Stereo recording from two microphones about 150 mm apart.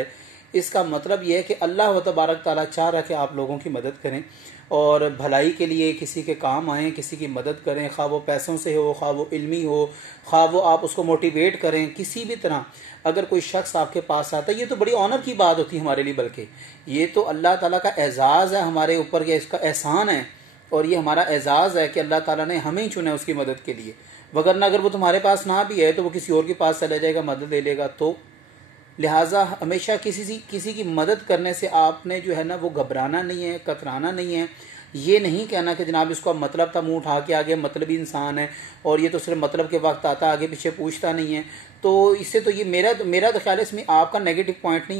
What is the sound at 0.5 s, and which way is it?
Speech, 60° left (ahead or behind).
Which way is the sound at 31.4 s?
55° left (ahead or behind).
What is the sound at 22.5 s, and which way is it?
A woman's voice, 55° left (ahead or behind).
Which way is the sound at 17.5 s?
55° left (ahead or behind).